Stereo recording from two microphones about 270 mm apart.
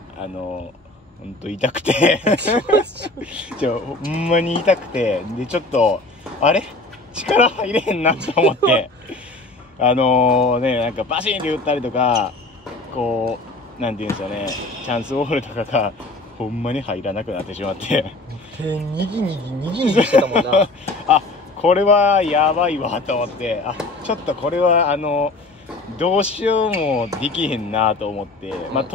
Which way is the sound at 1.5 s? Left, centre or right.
Centre.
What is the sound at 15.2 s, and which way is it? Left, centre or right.
Speech, left.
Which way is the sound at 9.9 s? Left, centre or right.
Left.